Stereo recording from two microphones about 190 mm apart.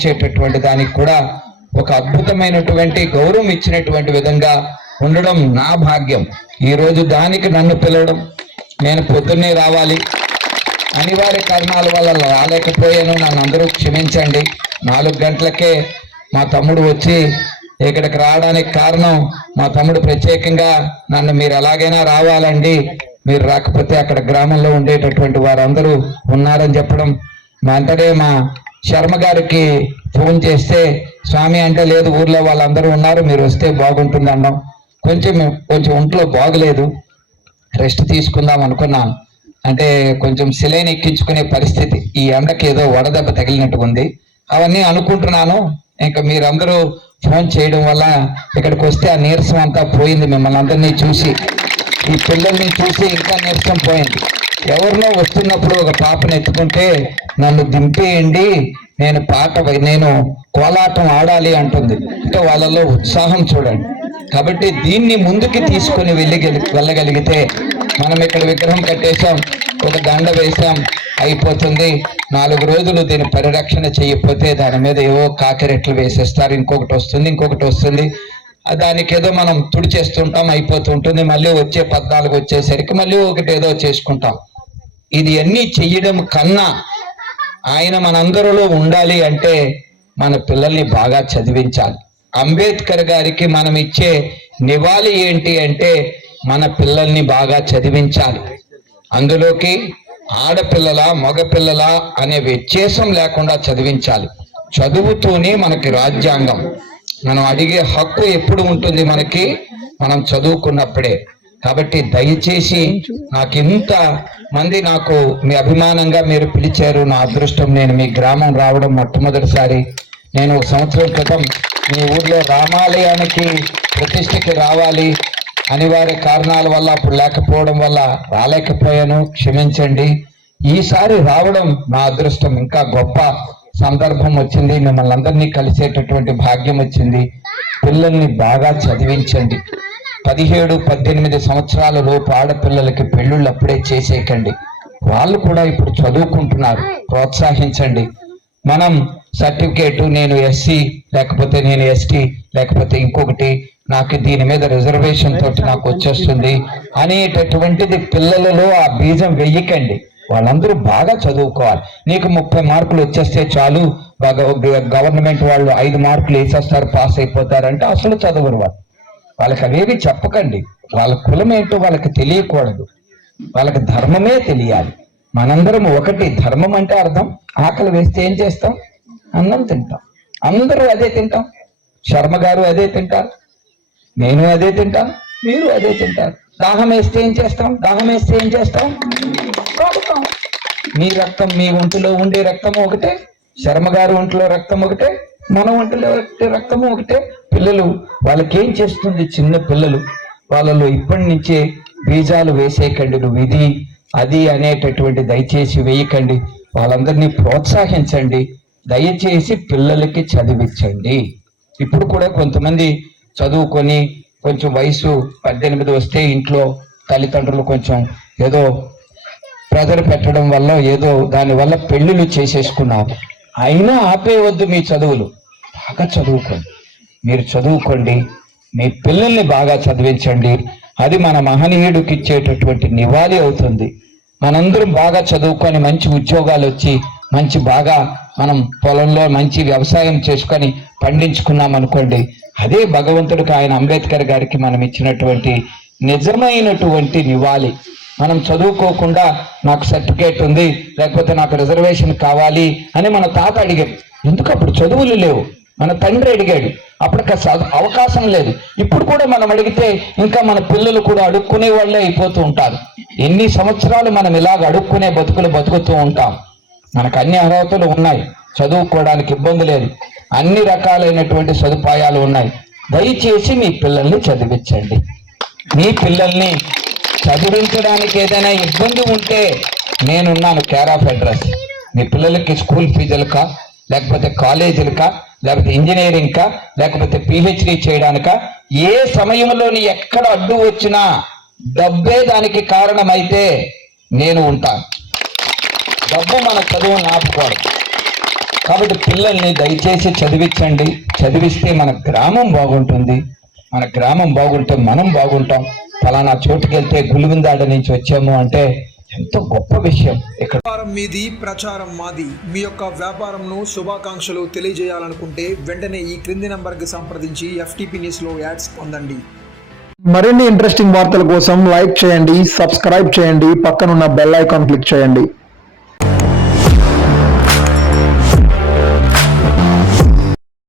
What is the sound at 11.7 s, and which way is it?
A man's voice, 70° right (ahead or behind).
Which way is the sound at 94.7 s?
60° right (ahead or behind).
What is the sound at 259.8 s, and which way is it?
A man's voice, 55° right (ahead or behind).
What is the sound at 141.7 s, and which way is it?
A man's voice, 60° right (ahead or behind).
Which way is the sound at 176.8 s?
50° right (ahead or behind).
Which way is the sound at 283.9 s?
55° right (ahead or behind).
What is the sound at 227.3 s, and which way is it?
A man's voice, 60° right (ahead or behind).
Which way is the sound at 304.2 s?
50° right (ahead or behind).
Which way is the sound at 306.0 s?
50° right (ahead or behind).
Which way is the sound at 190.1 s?
65° right (ahead or behind).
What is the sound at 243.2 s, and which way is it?
A man's voice, 55° right (ahead or behind).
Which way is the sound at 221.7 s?
65° right (ahead or behind).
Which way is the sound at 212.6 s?
60° right (ahead or behind).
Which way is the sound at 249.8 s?
55° right (ahead or behind).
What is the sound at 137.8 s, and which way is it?
A man's voice, 65° right (ahead or behind).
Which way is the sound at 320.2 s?
15° right (ahead or behind).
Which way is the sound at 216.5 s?
45° right (ahead or behind).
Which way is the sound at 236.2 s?
50° right (ahead or behind).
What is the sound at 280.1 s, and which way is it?
A man's voice, 55° right (ahead or behind).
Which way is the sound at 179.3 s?
65° right (ahead or behind).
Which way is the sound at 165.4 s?
60° right (ahead or behind).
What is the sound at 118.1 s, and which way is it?
A man's voice, 55° right (ahead or behind).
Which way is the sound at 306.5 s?
45° right (ahead or behind).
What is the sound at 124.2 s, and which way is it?
A man's voice, 60° right (ahead or behind).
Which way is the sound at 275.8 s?
55° right (ahead or behind).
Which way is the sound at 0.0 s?
60° right (ahead or behind).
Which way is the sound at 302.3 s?
35° right (ahead or behind).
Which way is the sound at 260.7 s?
45° right (ahead or behind).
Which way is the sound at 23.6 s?
60° right (ahead or behind).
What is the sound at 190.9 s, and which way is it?
A man's voice, 55° right (ahead or behind).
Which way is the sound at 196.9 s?
70° right (ahead or behind).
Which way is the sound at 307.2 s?
55° right (ahead or behind).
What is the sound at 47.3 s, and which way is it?
Speech, 60° right (ahead or behind).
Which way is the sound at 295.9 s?
45° left (ahead or behind).